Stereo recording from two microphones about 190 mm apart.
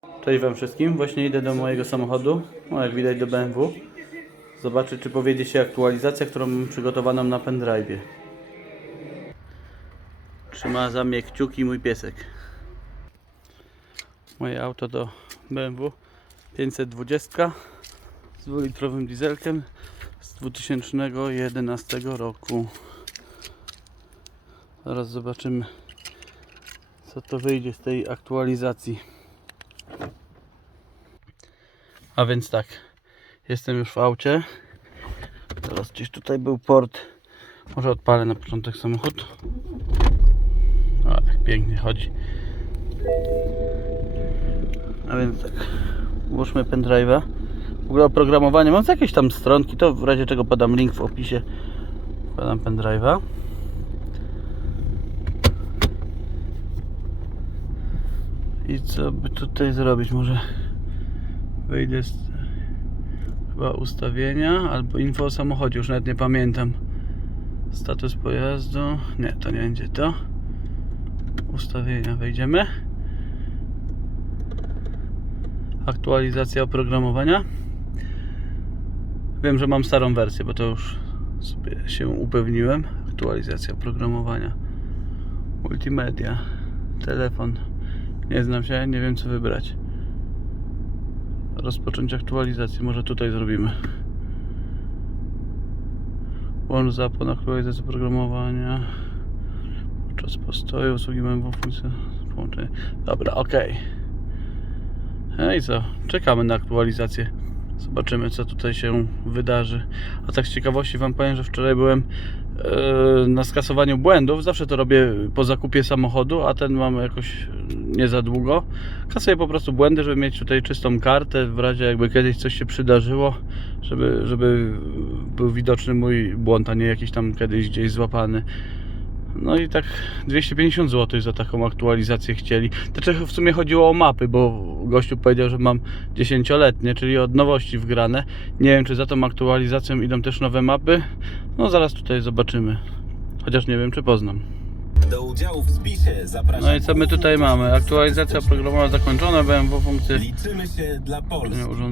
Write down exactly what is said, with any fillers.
Cześć Wam wszystkim, właśnie idę do mojego samochodu, no jak widać do B M W. Zobaczę, czy powiedzie się aktualizacja, którą mam przygotowaną na pendrive'ie. Trzyma za mnie kciuki mój piesek. Moje auto to B M W pięćset dwadzieścia z dwulitrowym dieselkiem z dwa tysiące jedenastego roku. Zaraz zobaczymy, co to wyjdzie z tej aktualizacji. A więc tak, jestem już w aucie. Teraz gdzieś tutaj był port. Może odpalę na początek samochód. O, jak pięknie chodzi. A więc tak, włóżmy pendrive'a. W ogóle oprogramowanie mam z jakiejś tam stronki, to w razie czego podam link w opisie. Wkładam pendrive'a. I co by tutaj zrobić? Może wejdę z chyba ustawienia albo info o samochodzie, już nawet nie pamiętam. Status pojazdu, nie, to nie będzie to. Ustawienia wejdziemy. Aktualizacja oprogramowania. Wiem, że mam starą wersję, bo to już sobie się upewniłem. Aktualizacja oprogramowania. Multimedia. Telefon. Nie znam się, nie wiem co wybrać. Rozpocząć aktualizację, może tutaj zrobimy. Łącz zapłon aktualizacji oprogramowania. Podczas postoju, usługi M M W, funkcja połączenia. Dobra, ok. No i co? Czekamy na aktualizację. Zobaczymy, co tutaj się wydarzy. A tak z ciekawości Wam powiem, że wczoraj byłem yy, na skasowaniu błędów. Zawsze to robię po zakupie samochodu, a ten mam jakoś nie za długo. Kasuję po prostu błędy, żeby mieć tutaj czystą kartę, w razie jakby kiedyś coś się przydarzyło, żeby, żeby był widoczny mój błąd, a nie jakiś tam kiedyś gdzieś złapany. No i tak dwieście pięćdziesiąt złotych za taką aktualizację chcieli. Znaczy w sumie chodziło o mapy, bo gościu powiedział, że mam dziesięcioletnie, czyli od nowości wgrane. Nie wiem, czy za tą aktualizacją idą też nowe mapy. No zaraz tutaj zobaczymy. Chociaż nie wiem, czy poznam. Do udziału w spisie zapraszam. No i co my tutaj mamy? Aktualizacja oprogramowania zakończona, B M W funkcje. Liczymy się dla Polski.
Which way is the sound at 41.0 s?
5° left (ahead or behind).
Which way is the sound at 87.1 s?
15° left (ahead or behind).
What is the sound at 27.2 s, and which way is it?
Speech, 45° right (ahead or behind).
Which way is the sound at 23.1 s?
55° right (ahead or behind).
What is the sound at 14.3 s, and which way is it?
Speech, 5° left (ahead or behind).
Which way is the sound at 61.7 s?
5° left (ahead or behind).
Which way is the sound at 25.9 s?
50° right (ahead or behind).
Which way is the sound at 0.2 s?
10° right (ahead or behind).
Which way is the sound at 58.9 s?
10° left (ahead or behind).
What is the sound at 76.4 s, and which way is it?
Speech, 5° left (ahead or behind).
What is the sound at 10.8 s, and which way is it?
Speech, centre (ahead or behind).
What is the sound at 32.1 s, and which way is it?
Speech, centre (ahead or behind).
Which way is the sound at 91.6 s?
15° left (ahead or behind).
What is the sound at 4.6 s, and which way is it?
Speech, 10° right (ahead or behind).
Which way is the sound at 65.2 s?
5° left (ahead or behind).